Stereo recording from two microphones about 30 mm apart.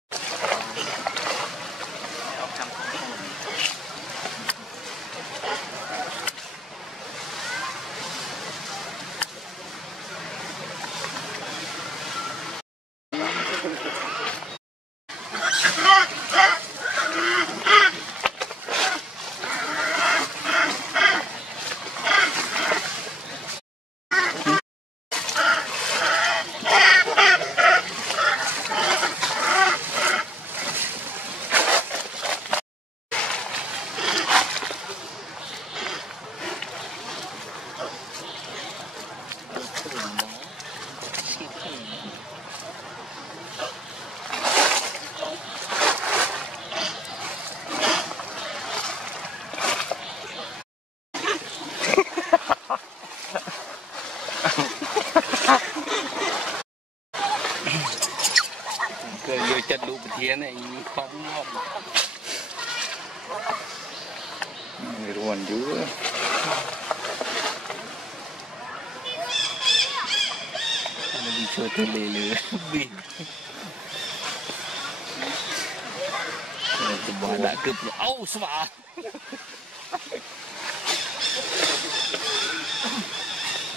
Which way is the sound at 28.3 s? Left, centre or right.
Right.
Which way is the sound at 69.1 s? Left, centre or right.
Centre.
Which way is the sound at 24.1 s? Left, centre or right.
Centre.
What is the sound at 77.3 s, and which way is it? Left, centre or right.
Speech, right.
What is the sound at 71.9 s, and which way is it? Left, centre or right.
Speech, right.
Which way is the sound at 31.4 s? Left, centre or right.
Right.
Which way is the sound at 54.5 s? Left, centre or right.
Left.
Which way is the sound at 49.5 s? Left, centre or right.
Left.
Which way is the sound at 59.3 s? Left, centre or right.
Right.